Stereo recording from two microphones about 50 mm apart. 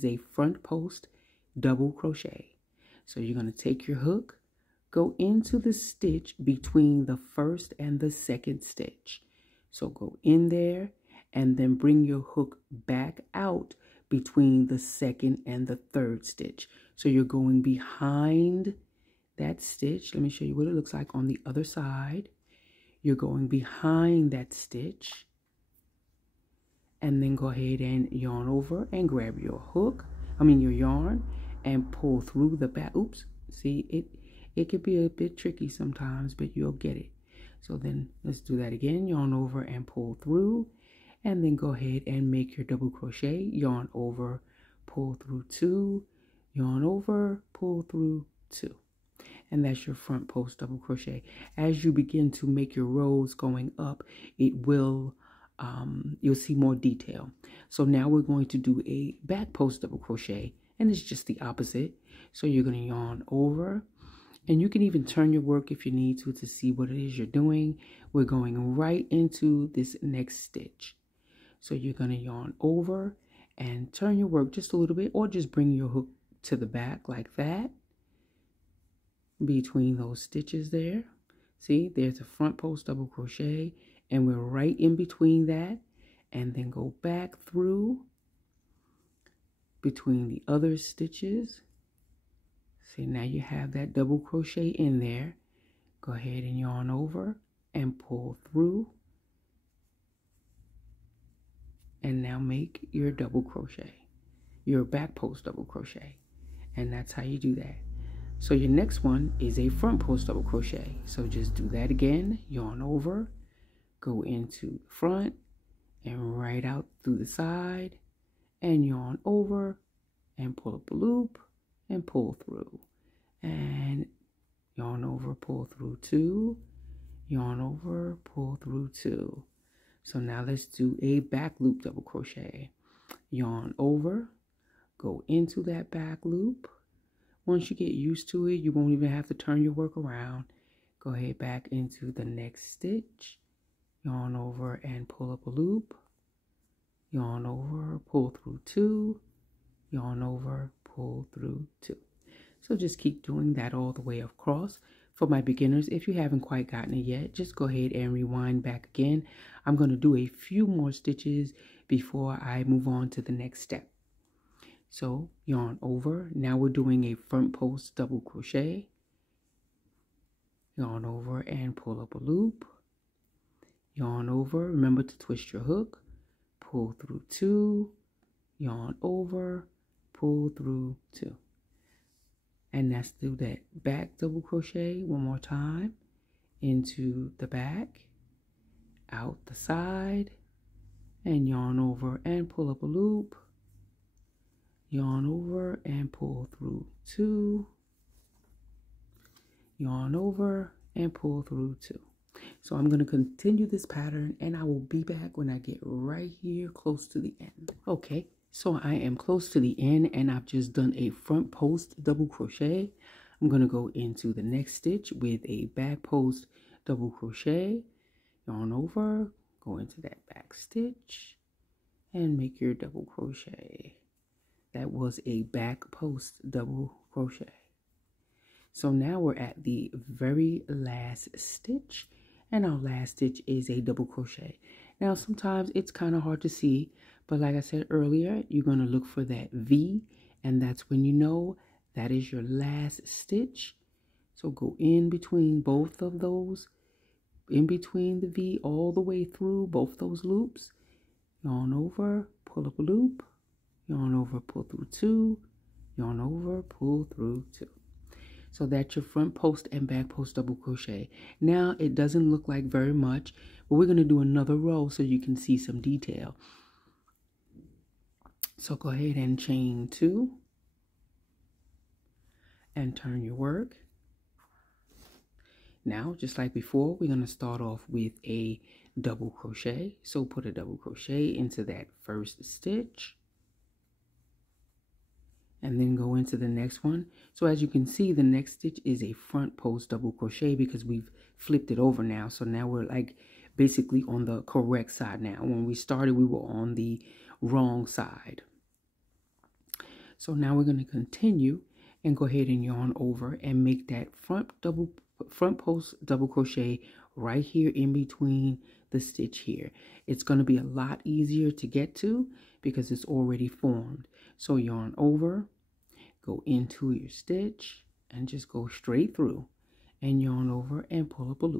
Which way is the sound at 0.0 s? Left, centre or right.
Left.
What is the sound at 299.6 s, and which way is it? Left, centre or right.
Speech, left.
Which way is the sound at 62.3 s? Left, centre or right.
Centre.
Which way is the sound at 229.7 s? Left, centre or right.
Left.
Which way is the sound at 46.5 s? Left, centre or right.
Left.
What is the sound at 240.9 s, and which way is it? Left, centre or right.
Speech, centre.